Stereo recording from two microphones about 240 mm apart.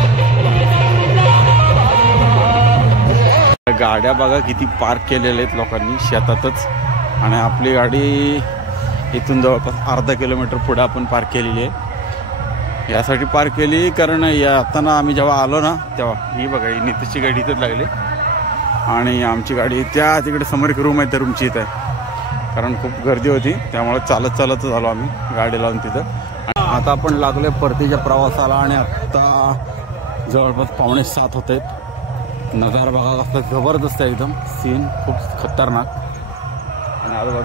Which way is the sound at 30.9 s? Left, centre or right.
Right.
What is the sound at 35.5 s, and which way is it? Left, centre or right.
A man's voice, right.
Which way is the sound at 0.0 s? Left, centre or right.
Right.